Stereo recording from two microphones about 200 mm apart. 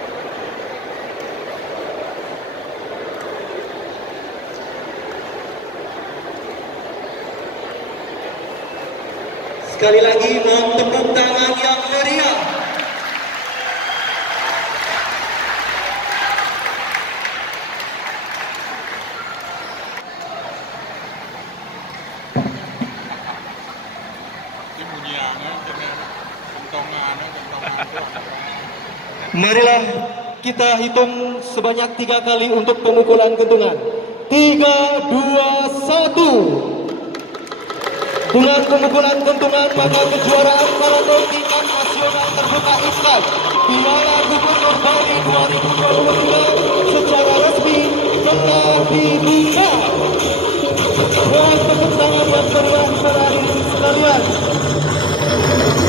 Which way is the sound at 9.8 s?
55° left (ahead or behind).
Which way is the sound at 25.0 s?
35° right (ahead or behind).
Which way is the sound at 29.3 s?
45° left (ahead or behind).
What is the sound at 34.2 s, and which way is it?
Mantra, 30° left (ahead or behind).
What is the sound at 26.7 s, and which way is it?
Vehicle, 35° right (ahead or behind).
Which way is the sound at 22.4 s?
55° left (ahead or behind).